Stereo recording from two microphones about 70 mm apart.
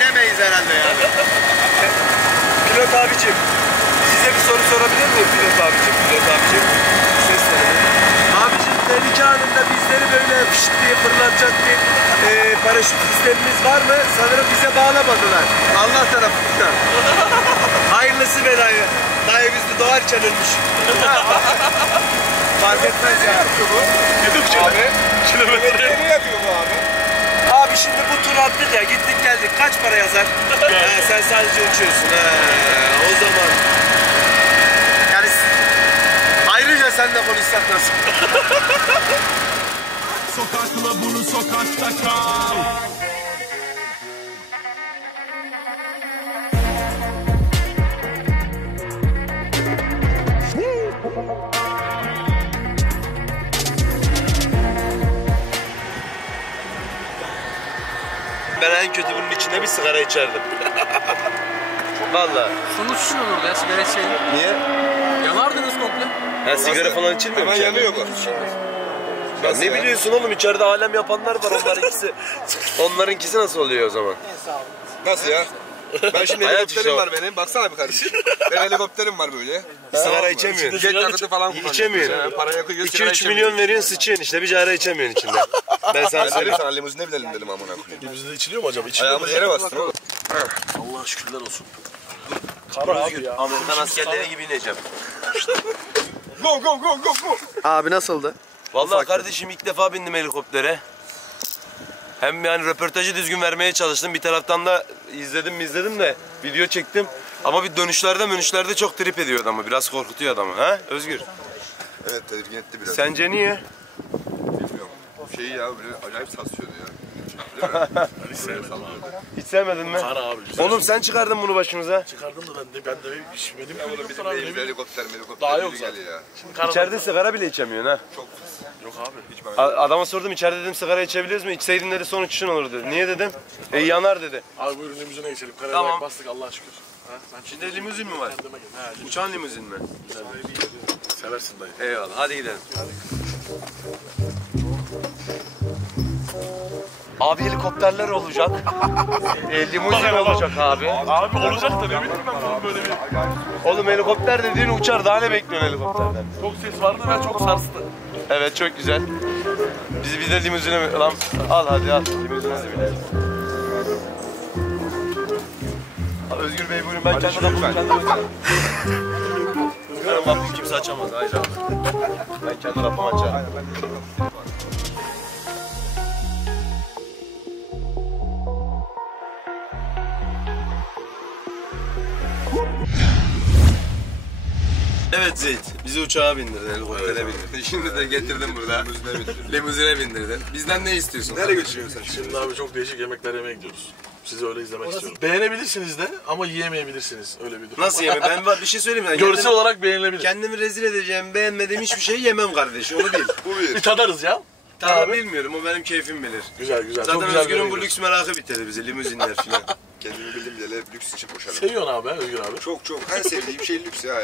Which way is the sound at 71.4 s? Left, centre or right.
Right.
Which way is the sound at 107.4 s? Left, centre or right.
Centre.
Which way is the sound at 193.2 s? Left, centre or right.
Centre.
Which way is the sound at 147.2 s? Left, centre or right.
Centre.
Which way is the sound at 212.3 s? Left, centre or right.
Centre.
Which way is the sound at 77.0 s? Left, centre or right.
Right.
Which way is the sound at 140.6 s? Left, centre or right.
Left.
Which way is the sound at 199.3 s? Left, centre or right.
Centre.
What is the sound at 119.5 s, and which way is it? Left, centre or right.
Speech, centre.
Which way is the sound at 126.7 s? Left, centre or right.
Left.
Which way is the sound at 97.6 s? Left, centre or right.
Centre.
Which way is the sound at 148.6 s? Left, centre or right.
Right.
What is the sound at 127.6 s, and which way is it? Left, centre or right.
Speech, left.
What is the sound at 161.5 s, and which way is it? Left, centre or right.
Speech, centre.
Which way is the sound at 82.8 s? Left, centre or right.
Centre.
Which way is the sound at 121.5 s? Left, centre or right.
Left.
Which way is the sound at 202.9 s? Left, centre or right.
Centre.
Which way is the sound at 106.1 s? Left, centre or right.
Left.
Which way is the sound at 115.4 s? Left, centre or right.
Centre.